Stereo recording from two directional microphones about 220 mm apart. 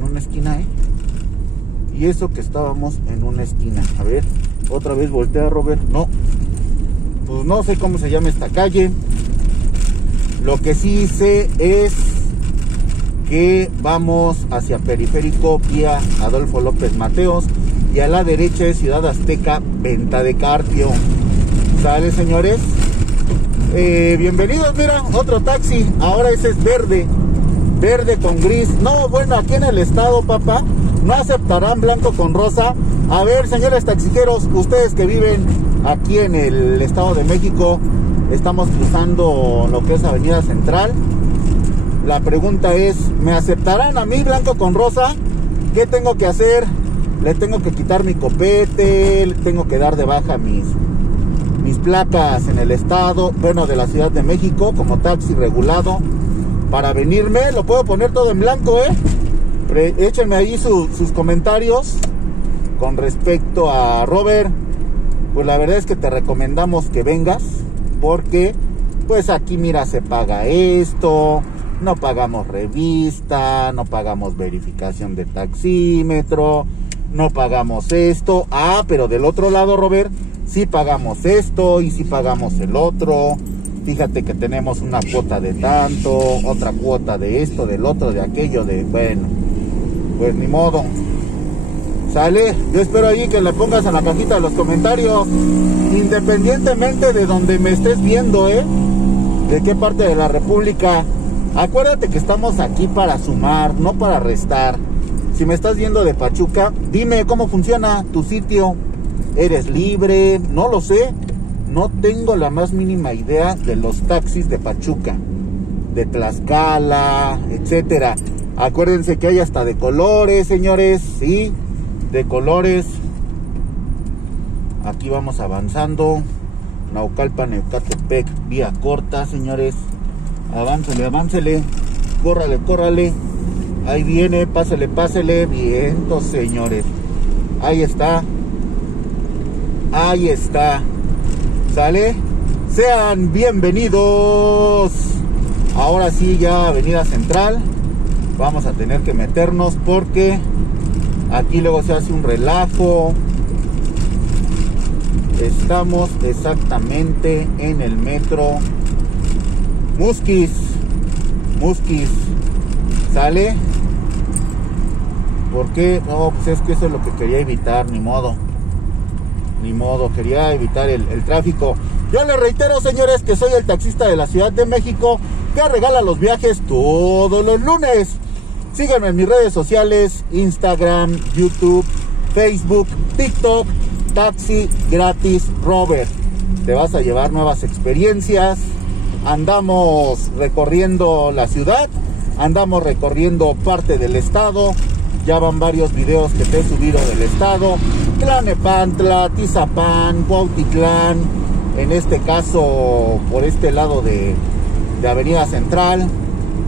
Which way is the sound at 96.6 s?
20° left (ahead or behind).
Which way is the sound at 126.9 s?
20° left (ahead or behind).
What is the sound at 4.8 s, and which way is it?
Speech, 10° left (ahead or behind).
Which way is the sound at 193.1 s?
20° left (ahead or behind).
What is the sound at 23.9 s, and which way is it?
Speech, 25° left (ahead or behind).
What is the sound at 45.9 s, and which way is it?
Speech, 15° left (ahead or behind).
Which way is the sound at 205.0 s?
20° left (ahead or behind).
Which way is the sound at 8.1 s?
20° left (ahead or behind).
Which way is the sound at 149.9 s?
25° left (ahead or behind).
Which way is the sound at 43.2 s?
15° left (ahead or behind).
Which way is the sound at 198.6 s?
20° left (ahead or behind).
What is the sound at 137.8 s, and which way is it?
Speech, 20° left (ahead or behind).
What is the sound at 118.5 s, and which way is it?
Speech, 15° left (ahead or behind).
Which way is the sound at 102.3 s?
20° left (ahead or behind).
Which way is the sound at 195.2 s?
20° left (ahead or behind).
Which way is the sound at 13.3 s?
25° left (ahead or behind).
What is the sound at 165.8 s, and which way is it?
Speech, 20° left (ahead or behind).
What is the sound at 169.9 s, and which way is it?
Speech, 20° left (ahead or behind).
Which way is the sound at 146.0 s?
20° left (ahead or behind).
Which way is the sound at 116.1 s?
15° left (ahead or behind).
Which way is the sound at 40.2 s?
20° left (ahead or behind).